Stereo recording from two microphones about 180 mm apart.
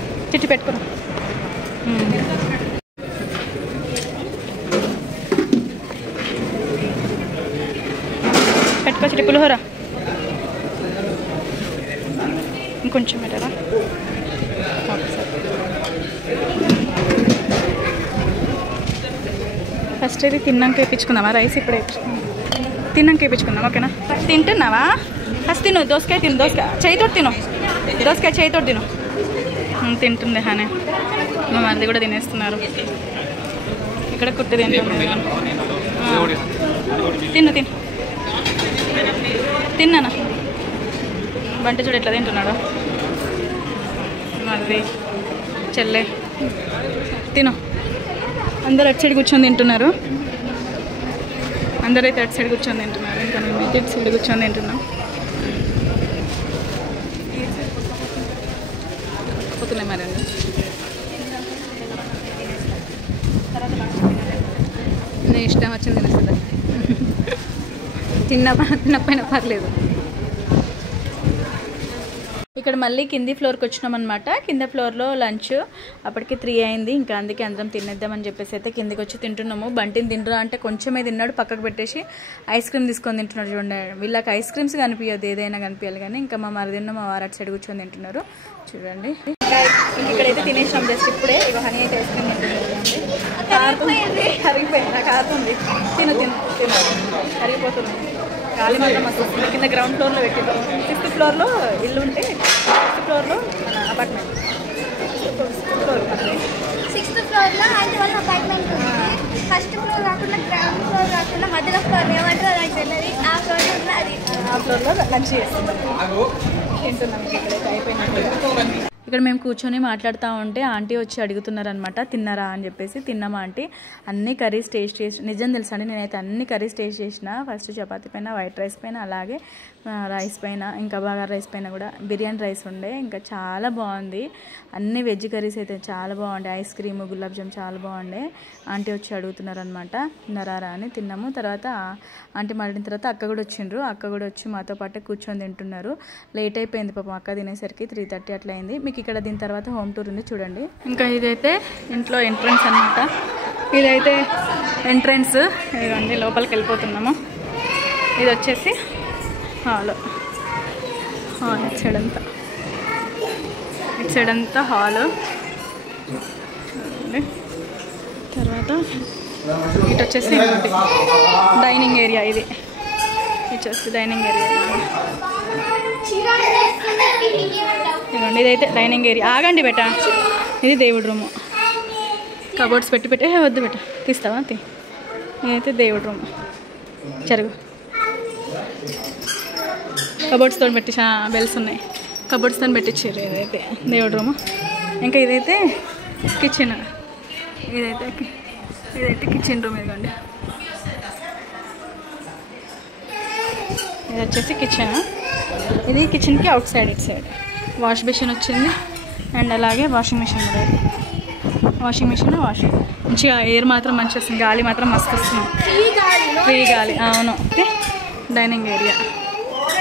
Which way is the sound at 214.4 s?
10° right (ahead or behind).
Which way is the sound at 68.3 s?
10° left (ahead or behind).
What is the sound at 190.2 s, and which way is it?
Speech, 35° right (ahead or behind).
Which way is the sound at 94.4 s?
15° right (ahead or behind).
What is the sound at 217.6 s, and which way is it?
Speech, 40° right (ahead or behind).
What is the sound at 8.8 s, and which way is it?
Speech, 10° right (ahead or behind).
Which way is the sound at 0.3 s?
10° right (ahead or behind).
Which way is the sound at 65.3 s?
Centre (ahead or behind).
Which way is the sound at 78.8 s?
20° left (ahead or behind).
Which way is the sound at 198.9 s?
10° right (ahead or behind).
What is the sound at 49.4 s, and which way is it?
Speech, 25° right (ahead or behind).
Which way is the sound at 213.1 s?
35° right (ahead or behind).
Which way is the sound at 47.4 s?
20° right (ahead or behind).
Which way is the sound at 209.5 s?
5° left (ahead or behind).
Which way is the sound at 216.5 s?
5° right (ahead or behind).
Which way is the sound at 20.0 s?
20° right (ahead or behind).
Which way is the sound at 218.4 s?
15° right (ahead or behind).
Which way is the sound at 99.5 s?
10° right (ahead or behind).